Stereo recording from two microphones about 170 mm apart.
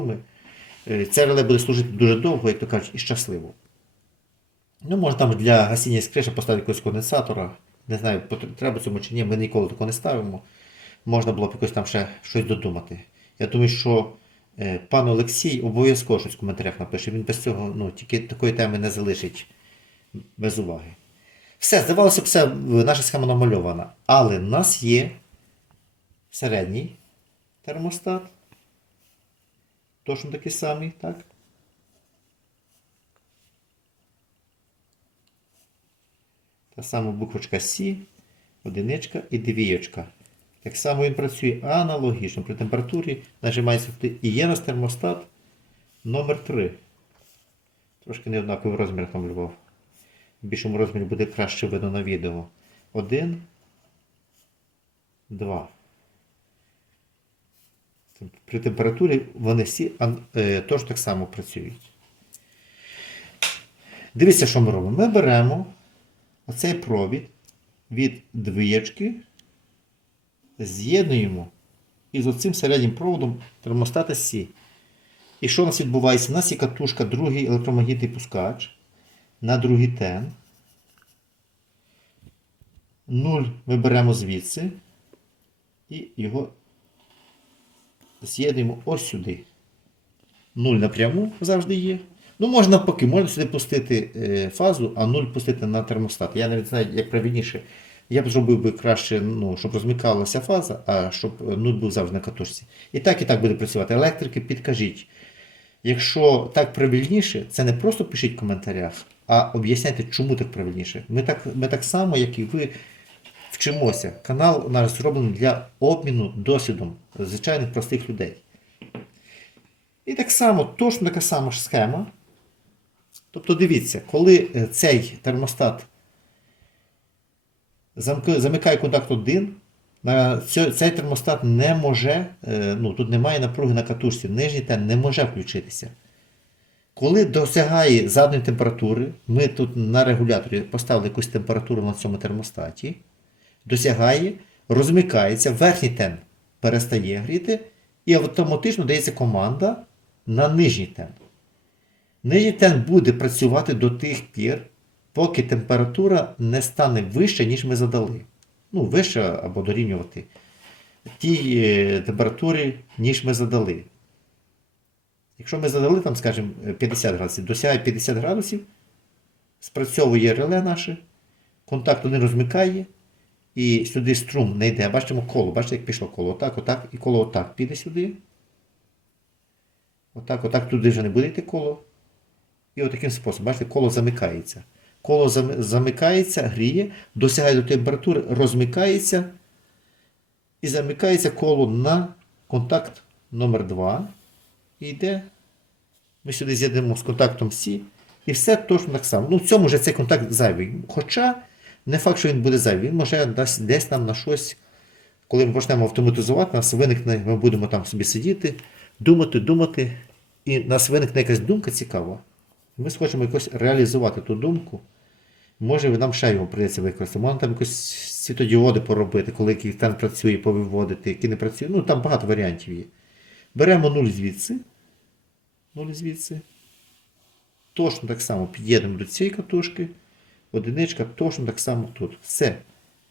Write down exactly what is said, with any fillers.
Це реле буде служити дуже довго, як то кажуть, і щасливо. Ну, може там для гасіння скриша поставити якогось конденсатора. Не знаю, треба цьому чи ні, ми ніколи такого не ставимо. Можна було б якось там ще щось додумати. Я думаю, що е, пан Олексій обов'язково щось в коментарях напише. Він без цього, ну, тільки такої теми не залишить без уваги. Все, здавалося б, все, наша схема намальована. Але в нас є середній термостат. Точно такий самий, так? Та сама буквочка Сі, одиничка і двієчка. Так само він працює аналогічно. При температурі нажимається і є у нас термостат номер три. Трошки неоднаковий розмір намалював. В більшому розмірі буде краще видно на відео. Один, два. При температурі вони всі е, теж так само працюють. Дивіться, що ми робимо. Ми беремо оцей провід від двієчки, з'єднуємо із оцим середнім проводом термостата Сі. І що у нас відбувається? У нас є катушка, другий електромагнітний пускач на другий тен. нуль ми беремо звідси і його з'єднуємо ось сюди. нуль напряму завжди є. Ну, можна навпаки, можна сюди пустити е, фазу, а нуль пустити на термостат. Я не знаю, як правильніше. Я б зробив би краще, ну, щоб розмикалася фаза, а щоб нуль був завжди на катушці. І так, і так буде працювати. Електрики, підкажіть. Якщо так правильніше, це не просто пишіть в коментарях, а об'ясняйте, чому так правильніше. Ми так, ми так само, як і ви, вчимося. Канал наш зроблений для обміну досвідом звичайних простих людей. І так само, точно така сама ж схема. Тобто дивіться, коли цей термостат замикає контакт один, цей термостат не може, ну тут немає напруги на катушці, нижній тен не може включитися. Коли досягає заданої температури, ми тут на регуляторі поставили якусь температуру на цьому термостаті, досягає, розмикається, верхній тен перестає гріти і автоматично дається команда на нижній тен. Нижній тен буде працювати до тих пір, поки температура не стане вища, ніж ми задали. Ну, вища або дорівнювати тій температурі, ніж ми задали. Якщо ми задали, там, скажімо, п'ятдесят градусів, досягає п'ятдесят градусів, спрацьовує реле наше, контакт один розмикає, і сюди струм не йде. Бачимо коло, бачите, як пішло коло. Отак, отак, і коло отак піде сюди. Отак, отак, туди вже не буде йти коло. І отаким способом, бачите, коло замикається. Коло замикається, гріє, досягає до температури, розмикається і замикається коло на контакт номер два. І йде. Ми сюди з'єднемо з контактом Сі. І все точно так само. Ну, в цьому вже цей контакт зайвий. Хоча, не факт, що він буде зайвий. Він може дасть десь нам на щось, коли ми почнемо автоматизувати, нас виникне, ми будемо там собі сидіти, думати, думати. І нас виникне якась думка цікава. Ми схочемо якось реалізувати ту думку. Може нам ще його прийдеться використати. Можна там якось світодіоди поробити, коли який тен працює, повиводити, який не працює. Ну, там багато варіантів є. Беремо нуль звідси. нуль звідси. Точно так само під'єднуємо до цієї катушки. Одиничка точно так само тут. Все.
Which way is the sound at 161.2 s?
60° left (ahead or behind).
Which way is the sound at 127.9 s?
55° left (ahead or behind).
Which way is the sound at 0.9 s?
55° left (ahead or behind).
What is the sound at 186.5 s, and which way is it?
Speech, 60° left (ahead or behind).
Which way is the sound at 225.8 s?
55° left (ahead or behind).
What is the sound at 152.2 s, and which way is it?
Speech, 65° left (ahead or behind).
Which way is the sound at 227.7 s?
60° left (ahead or behind).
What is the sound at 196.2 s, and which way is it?
Speech, 60° left (ahead or behind).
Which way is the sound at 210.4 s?
60° left (ahead or behind).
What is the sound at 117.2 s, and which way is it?
Speech, 65° left (ahead or behind).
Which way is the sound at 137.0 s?
65° left (ahead or behind).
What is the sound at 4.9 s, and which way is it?
Speech, 55° left (ahead or behind).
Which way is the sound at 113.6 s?
75° left (ahead or behind).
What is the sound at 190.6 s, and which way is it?
Speech, 60° left (ahead or behind).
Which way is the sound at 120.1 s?
55° left (ahead or behind).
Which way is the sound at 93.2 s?
60° left (ahead or behind).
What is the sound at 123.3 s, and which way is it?
Speech, 55° left (ahead or behind).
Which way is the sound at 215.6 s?
60° left (ahead or behind).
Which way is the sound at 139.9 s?
60° left (ahead or behind).